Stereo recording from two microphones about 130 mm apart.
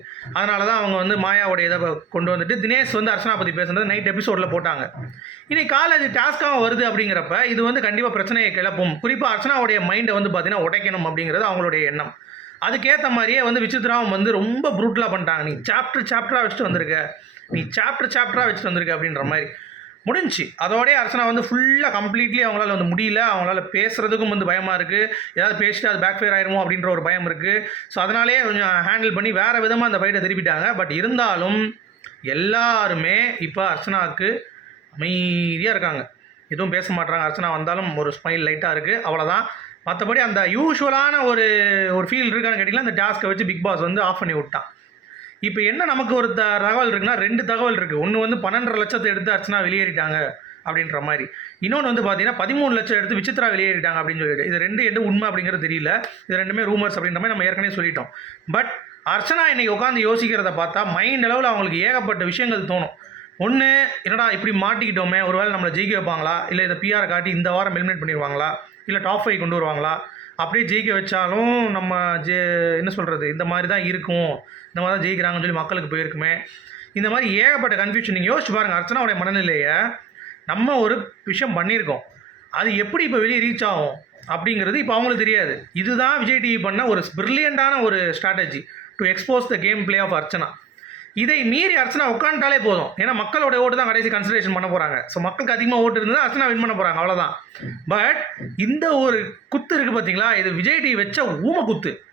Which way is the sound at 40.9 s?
45° left (ahead or behind).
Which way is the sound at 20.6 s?
45° left (ahead or behind).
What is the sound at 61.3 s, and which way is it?
A man's voice, 50° left (ahead or behind).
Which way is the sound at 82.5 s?
45° left (ahead or behind).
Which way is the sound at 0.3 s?
45° left (ahead or behind).